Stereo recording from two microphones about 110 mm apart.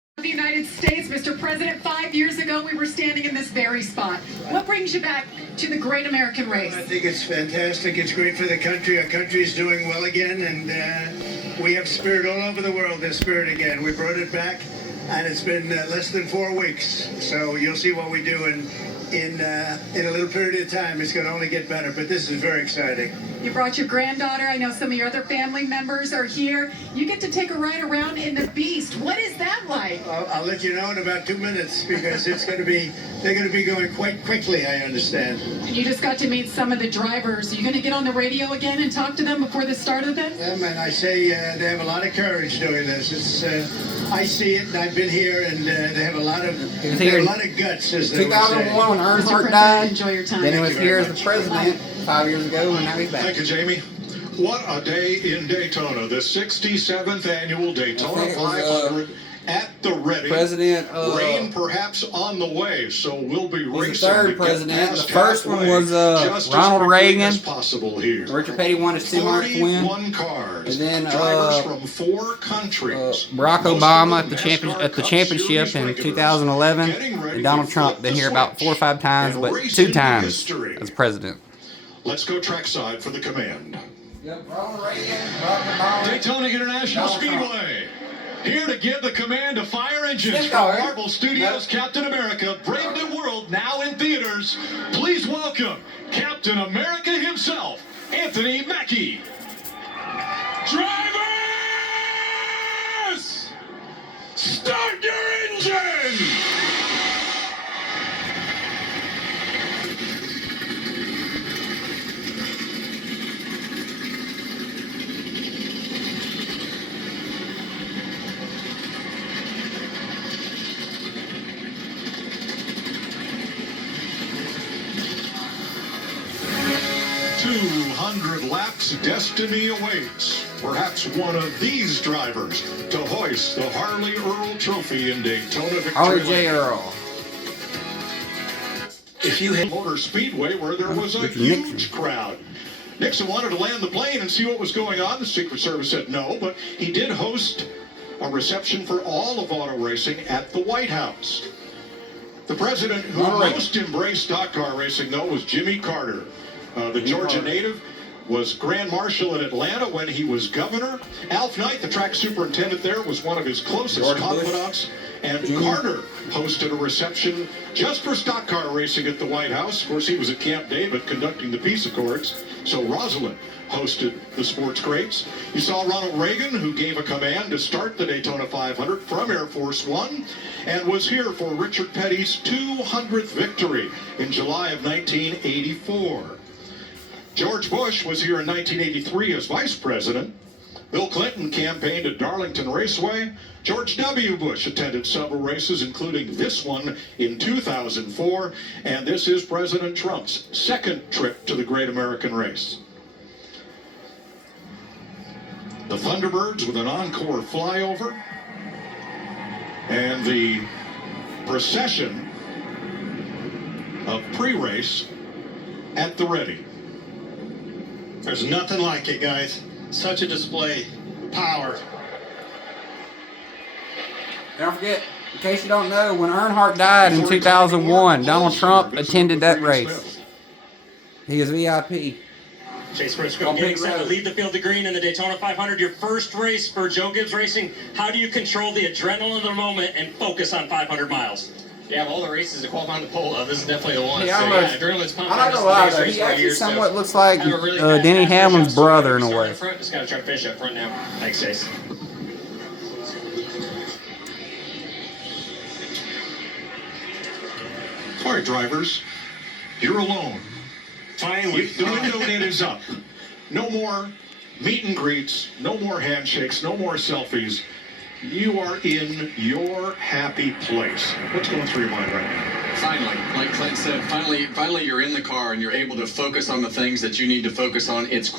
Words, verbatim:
The United States, Mister President, five years ago we were standing in this very spot. What brings you back to the great American race? I think it's fantastic. It's great for the country. Our country is doing well again, and uh, we have spirit all over the world. There's spirit again. We brought it back, and it's been uh, less than four weeks. So you'll see what we do in in uh, in a little period of time. It's going to only get better, but this is very exciting. You brought your granddaughter. I know some of your other family members are here. You get to take a ride around in the Beast. What is that like? I'll, I'll let you know in about two minutes because it's going to be, they're going to be going quite quickly, I understand. You just got to meet some of the drivers. Are you going to get on the radio again and talk to them before the start of this? Yeah, man, I say uh, they have a lot of courage doing this. It's, uh, I see it, and I've been here, and uh, they have a lot of, they have a lot of guts, as they would say. two thousand one, when Earnhardt died, enjoy your time. Then he was here as the president five years ago, and now he's back. Thank you, Jamie. What a day in Daytona, the sixty-seventh annual Daytona five hundred uh, at the ready. President, uh, rain perhaps on the way, so we'll be racing. The third president. The first one was uh, Ronald Reagan. Possible here. Richard Petty won his two hundredth win. One cars. And then uh, from four countries. Uh, Barack Obama at the champion at the championship in two thousand eleven. And Donald Trump been here about four or five times, but two times as president. Let's go trackside for the command. Yep, Ronald Reagan, Daytona International Speedway. Here to give the command to fire engines from Marvel Studios, Captain America, Brave New World, now in theaters. Please welcome Captain America himself, Anthony Mackie. Drivers, start your engine! two hundred laps destiny awaits. Perhaps one of these drivers to hoist the Harley Earl Trophy in Daytona Victory. Harley J. Earl. If you had Motor Speedway where there was a huge crowd. Nixon wanted to land the plane and see what was going on. The Secret Service said no, but he did host a reception for all of auto racing at the White House. The president who right. most embraced stock car racing, though, was Jimmy Carter. Uh, the Georgia native was Grand Marshal in Atlanta when he was governor. Alf Knight, the track superintendent there, was one of his closest George confidants. Bush. And Jimmy. Carter hosted a reception just for stock car racing at the White House. Of course, he was at Camp David conducting the peace accords. So Rosalind hosted the sports greats. You saw Ronald Reagan, who gave a command to start the Daytona five hundred from Air Force One, and was here for Richard Petty's two hundredth victory in July of nineteen eighty-four. George Bush was here in nineteen eighty-three as vice president. Bill Clinton campaigned at Darlington Raceway. George W. Bush attended several races, including this one in two thousand four. And this is President Trump's second trip to the Great American Race. The Thunderbirds with an encore flyover. And the procession of pre-race at the ready. There's nothing like it, guys. Such a display of power. Don't forget, in case you don't know, when Earnhardt died in two thousand one, Donald Trump attended that race. He was V I P. Chase Briscoe getting set to lead the field to green in the Daytona five hundred. Your first race for Joe Gibbs Racing. How do you control the adrenaline of the moment and focus on five hundred miles? Yeah, of all the races to qualify on the pole, uh, this is definitely the one. He so, almost, yeah, adrenaline's pumping. I'm not gonna lie, though. He actually somewhat so looks like really uh, Denny Hamlin's brother in a way. Front, just gotta try to finish up front now. Thanks, Chase. All right, drivers, you're alone. Finally, the window net is up. No more meet and greets, no more handshakes, no more selfies. You are in your happy place. What's going through your mind right now? Finally, like Clint said, finally, finally you're in the car and you're able to focus on the things that you need to focus on. It's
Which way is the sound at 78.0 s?
10° left (ahead or behind).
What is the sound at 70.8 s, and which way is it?
Speech, 30° left (ahead or behind).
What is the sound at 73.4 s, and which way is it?
A man's voice, 5° left (ahead or behind).